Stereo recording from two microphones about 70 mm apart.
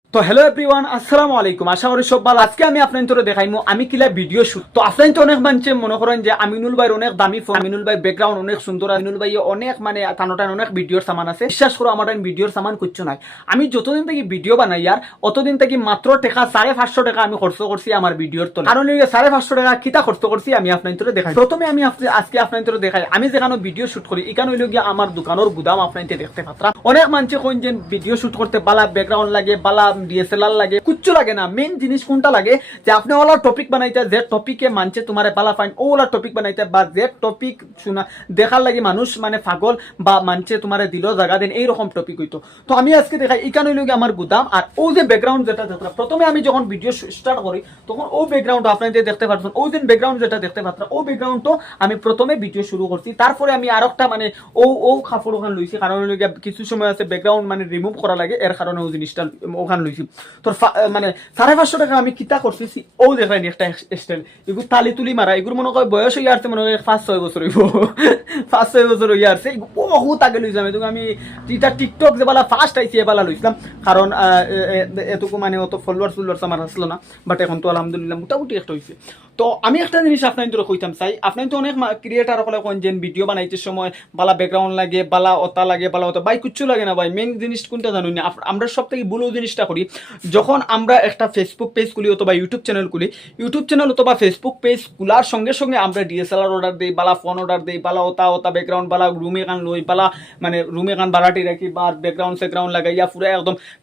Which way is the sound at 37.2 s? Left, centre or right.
Left.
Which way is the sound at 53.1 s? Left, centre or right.
Left.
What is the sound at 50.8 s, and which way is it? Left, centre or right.
Speech, left.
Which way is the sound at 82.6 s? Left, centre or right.
Left.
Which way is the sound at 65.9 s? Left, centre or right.
Centre.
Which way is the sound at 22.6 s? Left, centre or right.
Left.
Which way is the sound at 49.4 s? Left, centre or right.
Left.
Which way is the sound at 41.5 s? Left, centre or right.
Left.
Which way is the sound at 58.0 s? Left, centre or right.
Left.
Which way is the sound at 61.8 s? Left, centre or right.
Left.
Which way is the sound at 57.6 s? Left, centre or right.
Left.